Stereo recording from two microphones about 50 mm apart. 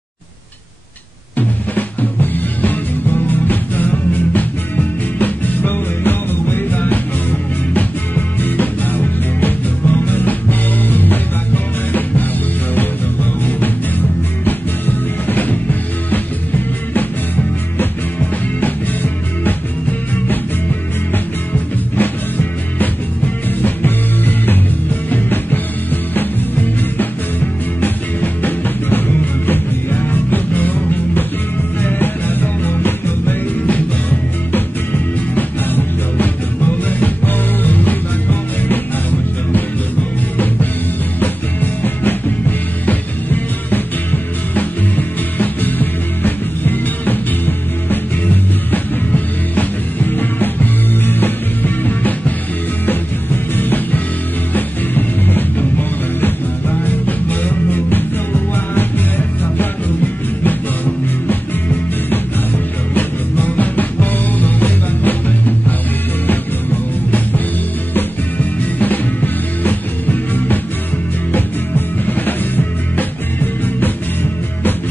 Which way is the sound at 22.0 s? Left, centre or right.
Left.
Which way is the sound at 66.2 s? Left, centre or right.
Left.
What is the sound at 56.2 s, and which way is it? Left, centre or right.
Music, left.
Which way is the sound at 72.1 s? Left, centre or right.
Left.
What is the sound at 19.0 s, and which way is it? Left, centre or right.
Music, left.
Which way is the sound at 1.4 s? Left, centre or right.
Left.